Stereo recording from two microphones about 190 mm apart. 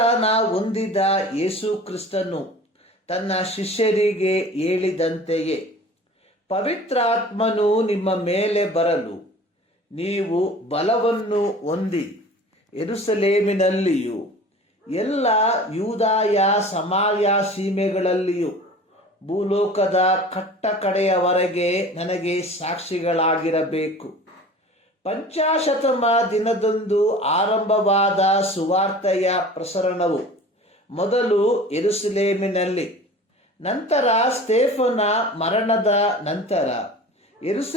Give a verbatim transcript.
ಹೊಂದಿದ ಯೇಸು ಕ್ರಿಸ್ತನು ತನ್ನ ಶಿಷ್ಯರಿಗೆ ಹೇಳಿದಂತೆಯೇ ಪವಿತ್ರಾತ್ಮನು ನಿಮ್ಮ ಮೇಲೆ ಬರಲು ನೀವು ಬಲವನ್ನು ಹೊಂದಿ ಯೆರೂಸಲೇಮಿನಲ್ಲಿಯೂ ಎಲ್ಲ ಯೂದಾಯ ಸಮಾರ್ಯ ಸೀಮೆಗಳಲ್ಲಿಯೂ ಭೂಲೋಕದ ಕಟ್ಟ ಕಡೆಯವರೆಗೆ ನನಗೆ ಸಾಕ್ಷಿಗಳಾಗಿರಬೇಕು. ಪಂಚಾಶತಮ ದಿನದಂದು ಆರಂಭವಾದ ಸುವಾರ್ತೆಯ ಪ್ರಸರಣವು ಮೊದಲು ಯೆರೂಸಲೇಮಿನಲ್ಲಿ, ನಂತರ ಸ್ತೆಫನ ಮರಣದ ನಂತರ ಯೆರೂಸಲೇಮಿನಲ್ಲಿ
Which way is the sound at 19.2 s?
30° left (ahead or behind).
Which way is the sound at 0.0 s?
30° left (ahead or behind).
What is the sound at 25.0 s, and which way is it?
Speech, 35° left (ahead or behind).